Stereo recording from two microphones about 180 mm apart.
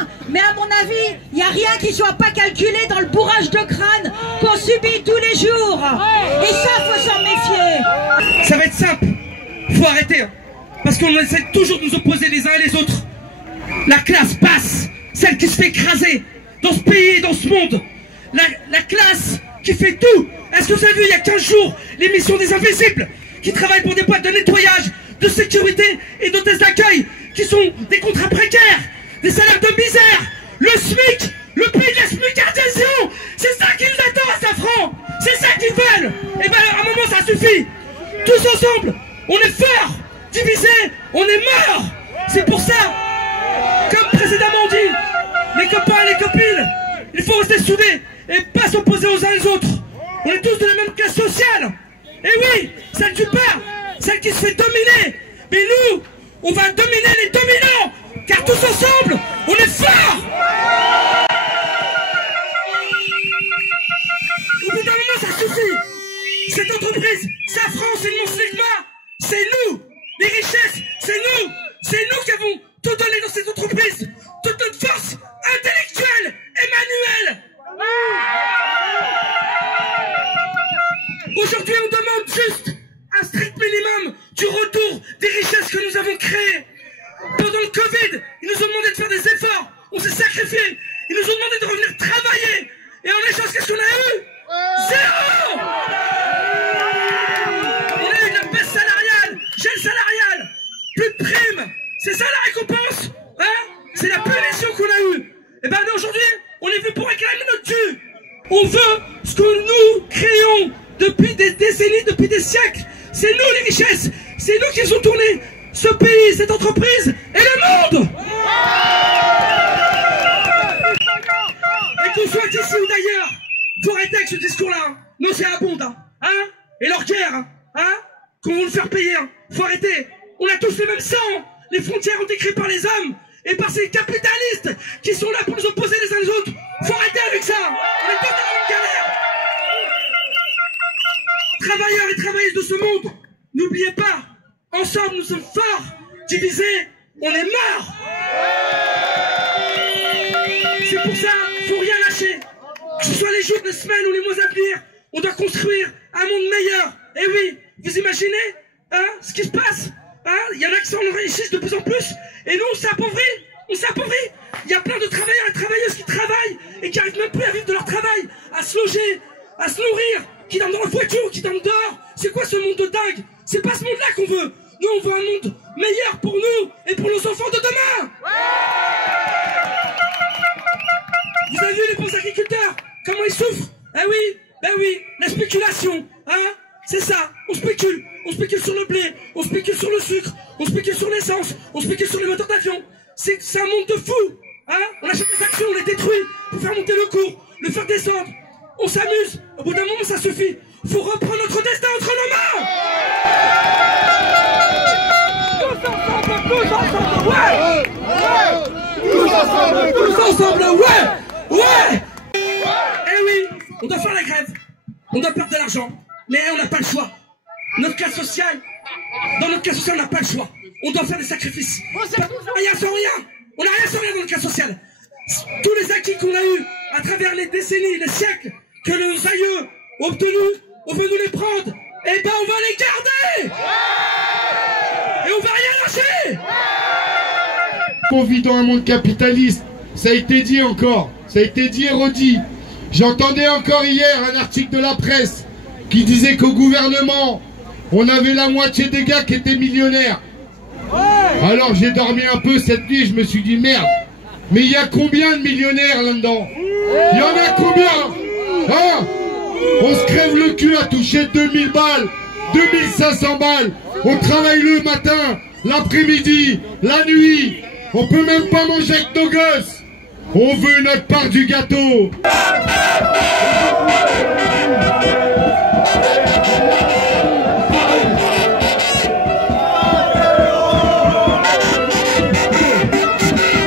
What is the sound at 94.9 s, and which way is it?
Screaming, 60° left (ahead or behind).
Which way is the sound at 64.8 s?
60° left (ahead or behind).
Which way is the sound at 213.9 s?
60° left (ahead or behind).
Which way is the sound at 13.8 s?
55° left (ahead or behind).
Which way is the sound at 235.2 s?
60° left (ahead or behind).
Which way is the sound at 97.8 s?
60° left (ahead or behind).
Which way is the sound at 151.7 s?
55° left (ahead or behind).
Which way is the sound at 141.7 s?
55° left (ahead or behind).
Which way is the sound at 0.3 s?
65° left (ahead or behind).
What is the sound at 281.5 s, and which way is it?
Music, 20° right (ahead or behind).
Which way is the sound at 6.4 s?
60° left (ahead or behind).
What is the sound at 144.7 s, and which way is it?
A man's voice, 55° left (ahead or behind).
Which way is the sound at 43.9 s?
55° left (ahead or behind).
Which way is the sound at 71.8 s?
60° left (ahead or behind).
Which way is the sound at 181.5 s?
55° left (ahead or behind).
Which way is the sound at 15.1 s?
55° left (ahead or behind).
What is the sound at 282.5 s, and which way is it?
Music, 55° right (ahead or behind).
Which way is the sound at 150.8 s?
60° left (ahead or behind).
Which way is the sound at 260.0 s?
60° left (ahead or behind).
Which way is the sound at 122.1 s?
60° left (ahead or behind).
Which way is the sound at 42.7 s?
50° left (ahead or behind).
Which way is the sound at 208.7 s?
60° right (ahead or behind).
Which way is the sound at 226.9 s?
60° left (ahead or behind).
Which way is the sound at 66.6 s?
60° left (ahead or behind).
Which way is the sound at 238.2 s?
60° left (ahead or behind).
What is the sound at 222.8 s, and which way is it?
Speech, 60° left (ahead or behind).